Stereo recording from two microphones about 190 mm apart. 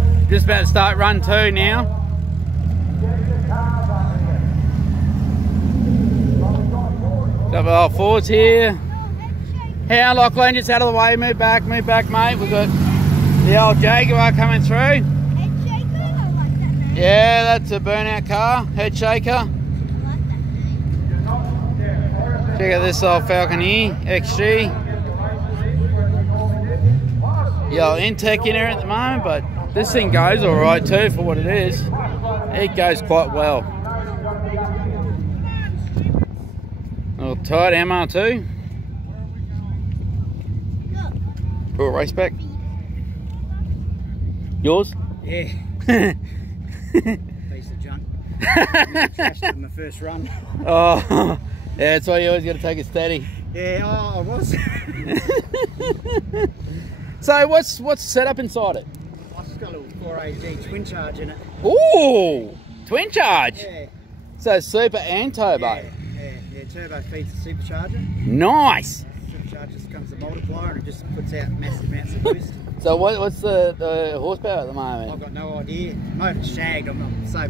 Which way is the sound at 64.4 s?
20° right (ahead or behind).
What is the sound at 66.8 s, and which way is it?
Speech, 65° right (ahead or behind).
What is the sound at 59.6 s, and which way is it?
Speech, 60° right (ahead or behind).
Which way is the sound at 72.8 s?
20° right (ahead or behind).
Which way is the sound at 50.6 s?
10° right (ahead or behind).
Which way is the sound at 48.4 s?
10° right (ahead or behind).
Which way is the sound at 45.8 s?
5° right (ahead or behind).